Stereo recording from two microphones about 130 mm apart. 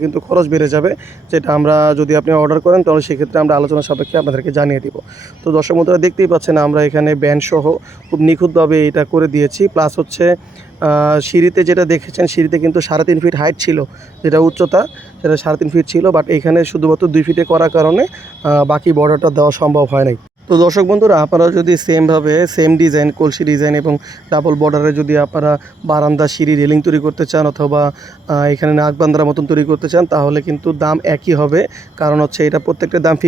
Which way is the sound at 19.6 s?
20° right (ahead or behind).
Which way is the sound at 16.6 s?
20° right (ahead or behind).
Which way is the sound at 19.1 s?
35° right (ahead or behind).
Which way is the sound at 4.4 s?
25° right (ahead or behind).